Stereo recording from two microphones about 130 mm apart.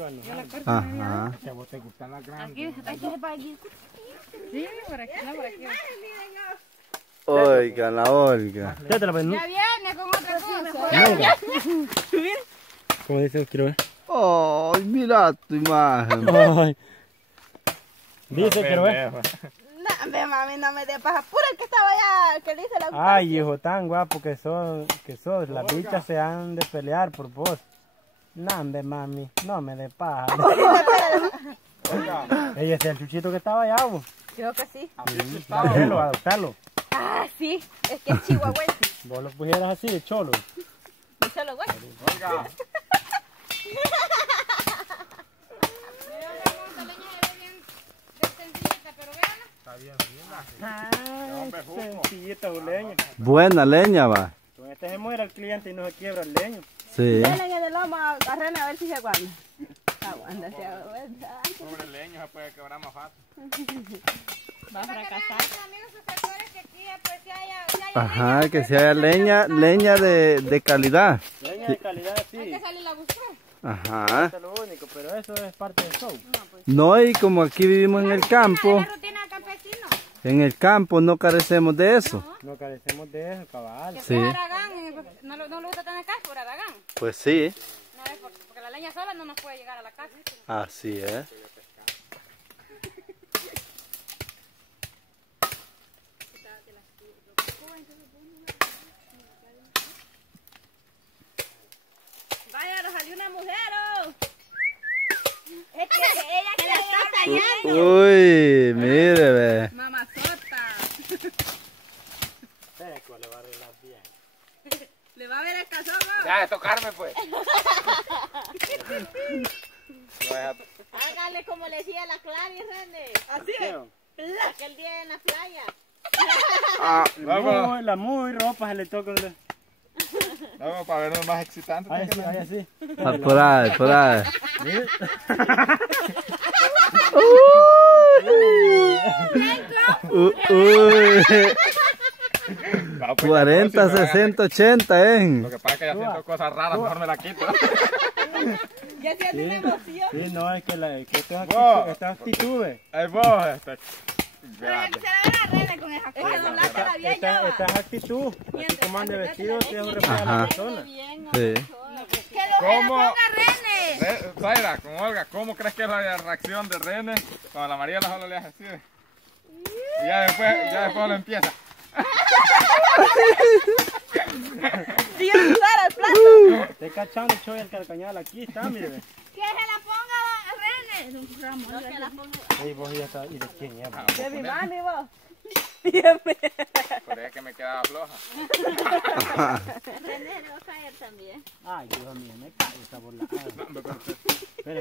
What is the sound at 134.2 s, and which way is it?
Speech, 45° right (ahead or behind).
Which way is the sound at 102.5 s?
90° right.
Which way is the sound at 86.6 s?
15° right (ahead or behind).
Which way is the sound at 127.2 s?
5° right (ahead or behind).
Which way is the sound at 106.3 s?
50° right (ahead or behind).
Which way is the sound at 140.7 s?
55° right (ahead or behind).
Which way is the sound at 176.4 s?
15° right (ahead or behind).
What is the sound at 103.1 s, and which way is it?
Speech, 90° right.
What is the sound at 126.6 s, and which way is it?
Speech, 35° right (ahead or behind).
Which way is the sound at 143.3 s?
25° right (ahead or behind).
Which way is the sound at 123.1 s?
60° right (ahead or behind).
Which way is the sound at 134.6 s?
35° right (ahead or behind).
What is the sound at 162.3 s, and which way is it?
A child's voice, 80° right.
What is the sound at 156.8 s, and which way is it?
Speech, 70° right (ahead or behind).